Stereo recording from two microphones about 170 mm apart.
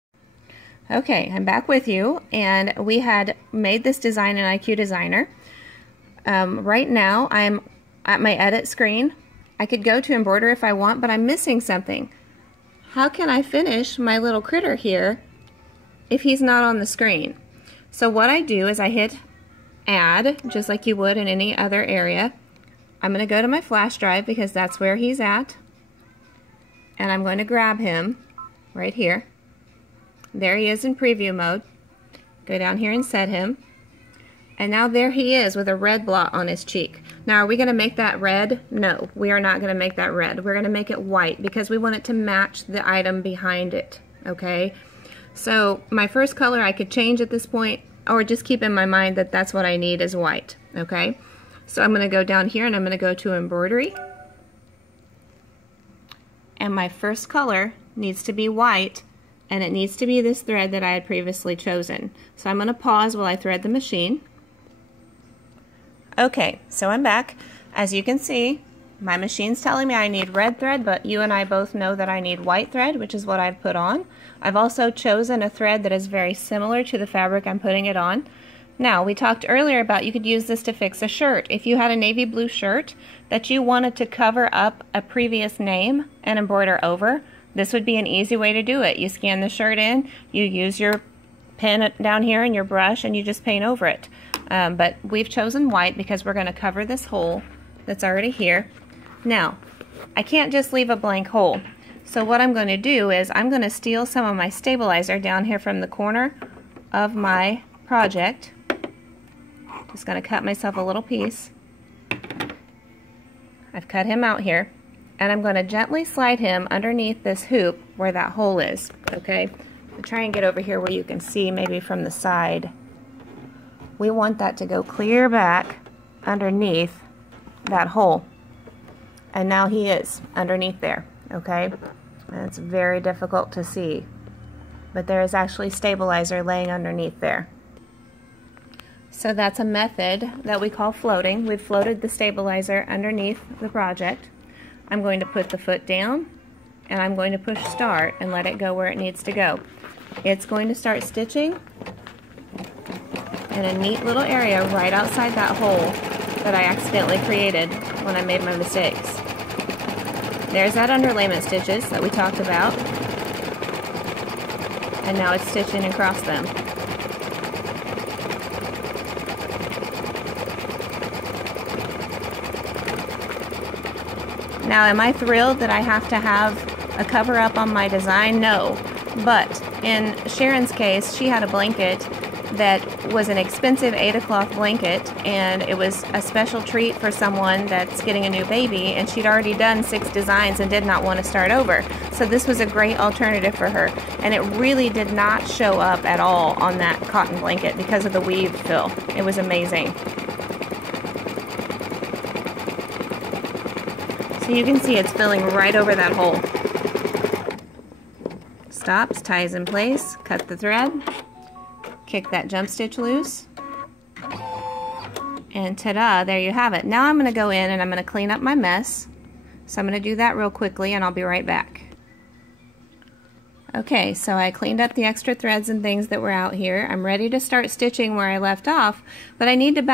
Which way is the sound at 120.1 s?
5° left (ahead or behind).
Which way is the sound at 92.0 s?
5° left (ahead or behind).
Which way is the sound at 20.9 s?
35° left (ahead or behind).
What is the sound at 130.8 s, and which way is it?
Speech, 10° left (ahead or behind).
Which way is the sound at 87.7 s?
Centre (ahead or behind).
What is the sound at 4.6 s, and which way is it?
A woman's voice, 15° left (ahead or behind).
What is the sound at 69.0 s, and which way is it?
A woman's voice, 5° right (ahead or behind).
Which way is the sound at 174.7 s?
Centre (ahead or behind).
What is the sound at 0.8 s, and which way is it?
A woman's voice, 15° left (ahead or behind).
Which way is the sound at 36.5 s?
25° left (ahead or behind).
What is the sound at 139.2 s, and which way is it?
A woman's voice, 10° left (ahead or behind).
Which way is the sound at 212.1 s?
Centre (ahead or behind).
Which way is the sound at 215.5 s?
Centre (ahead or behind).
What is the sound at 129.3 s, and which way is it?
A woman's voice, 20° left (ahead or behind).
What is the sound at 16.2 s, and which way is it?
Speech, 30° left (ahead or behind).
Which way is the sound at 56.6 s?
5° left (ahead or behind).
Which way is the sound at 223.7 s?
10° left (ahead or behind).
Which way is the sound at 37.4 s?
5° right (ahead or behind).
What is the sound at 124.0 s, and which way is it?
A woman's voice, 15° left (ahead or behind).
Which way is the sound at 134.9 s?
10° left (ahead or behind).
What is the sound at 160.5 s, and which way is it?
A woman's voice, 5° left (ahead or behind).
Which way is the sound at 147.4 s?
10° left (ahead or behind).